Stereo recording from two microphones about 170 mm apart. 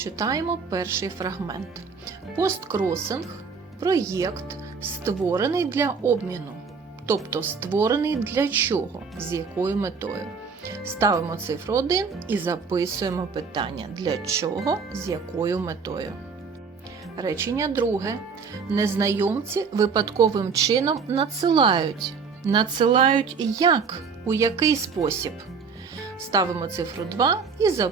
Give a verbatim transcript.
Читаємо перший фрагмент. Посткросинг – проєкт, створений для обміну. Тобто створений для чого, з якою метою. Ставимо цифру один і записуємо питання. Для чого, з якою метою. Речення друге. Незнайомці випадковим чином надсилають. Надсилають як? У який спосіб? Ставимо цифру два і записуємо.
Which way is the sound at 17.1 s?
20° right (ahead or behind).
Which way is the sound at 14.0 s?
25° right (ahead or behind).